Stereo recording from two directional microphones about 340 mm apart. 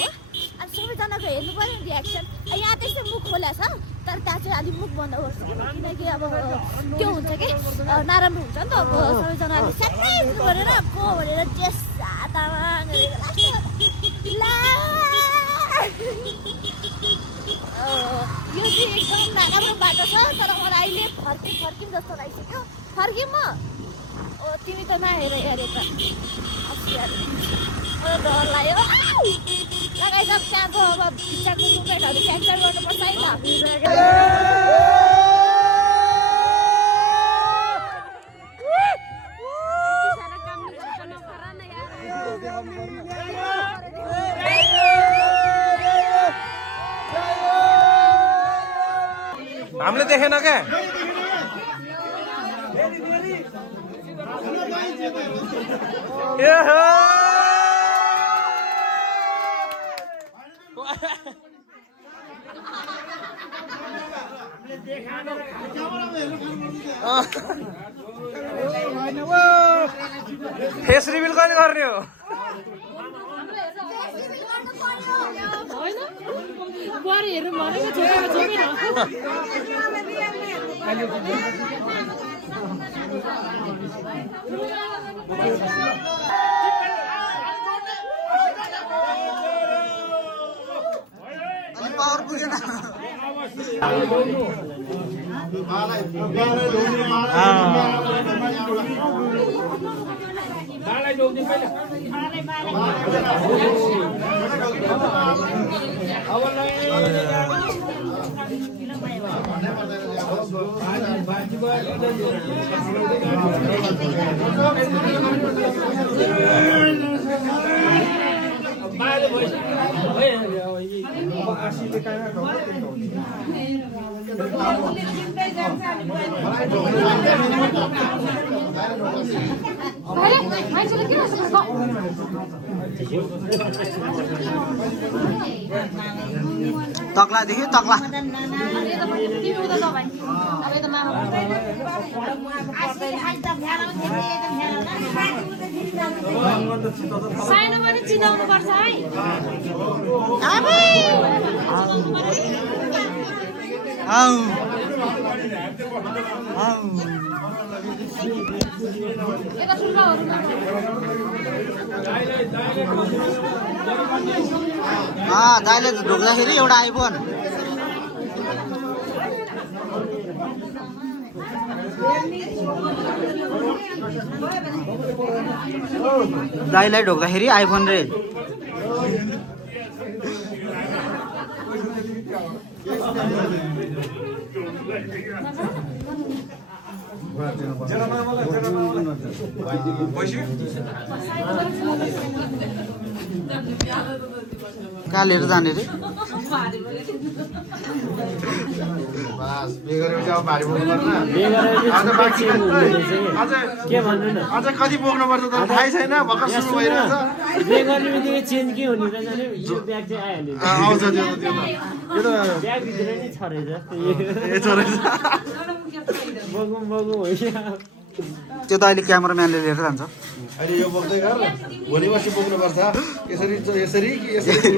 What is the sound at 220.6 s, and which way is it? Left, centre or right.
A man's voice, left.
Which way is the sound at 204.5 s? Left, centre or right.
Centre.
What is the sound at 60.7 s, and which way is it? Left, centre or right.
Chuckle, centre.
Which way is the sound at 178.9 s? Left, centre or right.
Centre.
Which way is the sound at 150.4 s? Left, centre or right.
Centre.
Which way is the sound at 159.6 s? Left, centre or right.
Centre.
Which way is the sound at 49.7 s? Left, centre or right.
Centre.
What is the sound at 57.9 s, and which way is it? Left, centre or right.
Crowd, right.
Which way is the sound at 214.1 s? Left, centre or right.
Centre.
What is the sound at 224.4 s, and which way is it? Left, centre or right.
A man's voice, centre.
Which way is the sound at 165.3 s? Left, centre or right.
Centre.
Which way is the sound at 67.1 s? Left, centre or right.
Centre.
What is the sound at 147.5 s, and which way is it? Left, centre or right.
A woman's voice, centre.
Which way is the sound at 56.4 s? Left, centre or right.
Centre.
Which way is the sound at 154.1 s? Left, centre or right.
Centre.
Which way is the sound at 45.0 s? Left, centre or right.
Centre.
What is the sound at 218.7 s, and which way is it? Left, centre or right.
A man's voice, centre.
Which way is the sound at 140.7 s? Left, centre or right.
Centre.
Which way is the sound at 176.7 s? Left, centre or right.
Centre.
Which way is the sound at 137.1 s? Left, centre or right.
Centre.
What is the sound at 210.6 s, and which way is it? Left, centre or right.
A man's voice, centre.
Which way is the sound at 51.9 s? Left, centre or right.
Right.